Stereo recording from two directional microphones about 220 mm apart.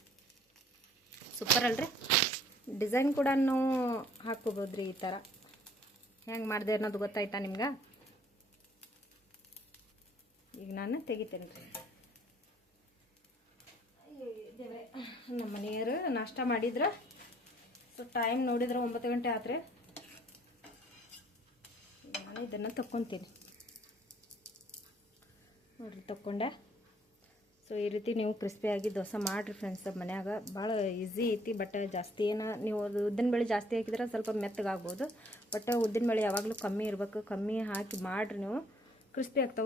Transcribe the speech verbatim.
Super ಅಲ್ರಿ. Design ಕೂಡ ಹಾಕೋಬೋದ್ರಿ. ಈ ಥರ ಹೆಂಗೆ ಮಾಡಿದೆ ಅನ್ನೋದು ಗೊತ್ತಾಯ್ತಾ ನಿಮ್ಗೆ? ಈಗ ನಾನು ತೆಗಿತೇನೆ ರೀ. ದೇವ್ರೆ, ನಮ್ಮ ಮನೆಯವರು ನಾಷ್ಟ ಮಾಡಿದ್ರೆ ಸೊ ಟೈಮ್ ನೋಡಿದ್ರೆ ಒಂಬತ್ತು ಗಂಟೆ ಆದ್ರೆ ನಾನು ಇದನ್ನು ತಕ್ಕೊತೀನಿ ನೋಡ್ರಿ. ತಕ್ಕೊಂಡೆ. ಸೊ ಈ ರೀತಿ ನೀವು ಕ್ರಿಸ್ಪಿಯಾಗಿ ದೋಸೆ ಮಾಡಿರಿ ಫ್ರೆಂಡ್ಸ್. ಮನ್ಯಾಗ ಭಾಳ ಈಸಿ ಐತಿ. ಬಟ್ ಜಾಸ್ತಿ ಏನು ನೀವು ಉದ್ದಿನ ಬೇಳೆ ಜಾಸ್ತಿ ಹಾಕಿದ್ರೆ ಸ್ವಲ್ಪ ಮೆತ್ತಗಾಗ್ಬೋದು. ಬಟ್ ಉದ್ದಿನ ಬೇಳೆ ಯಾವಾಗಲೂ ಕಮ್ಮಿ ಇರಬೇಕು. ಕಮ್ಮಿ ಹಾಕಿ ಮಾಡಿರಿ ನೀವು, ಕ್ರಿಸ್ಪಿ ಆಗ್ತಾವೆ.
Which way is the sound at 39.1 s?
40° left (ahead or behind).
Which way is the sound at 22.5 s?
55° left (ahead or behind).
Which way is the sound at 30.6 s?
25° left (ahead or behind).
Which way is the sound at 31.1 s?
45° left (ahead or behind).